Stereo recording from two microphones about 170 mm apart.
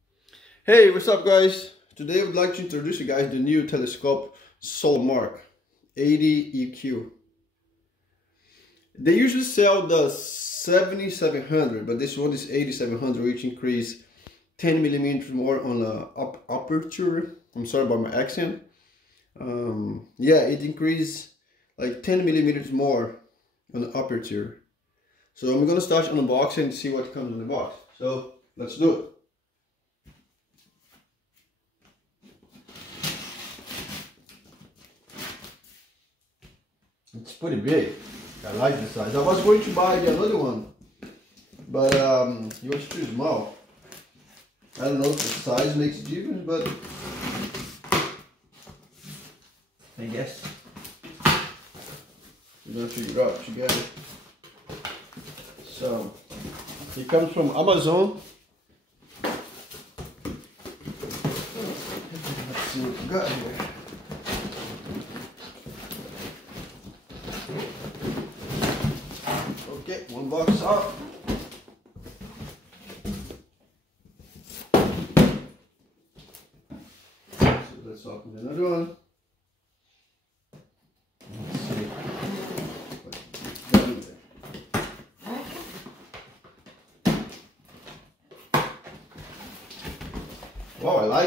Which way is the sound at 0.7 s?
15° left (ahead or behind).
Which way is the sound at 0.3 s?
Centre (ahead or behind).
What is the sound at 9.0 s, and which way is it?
Speech, 60° left (ahead or behind).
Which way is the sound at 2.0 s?
50° left (ahead or behind).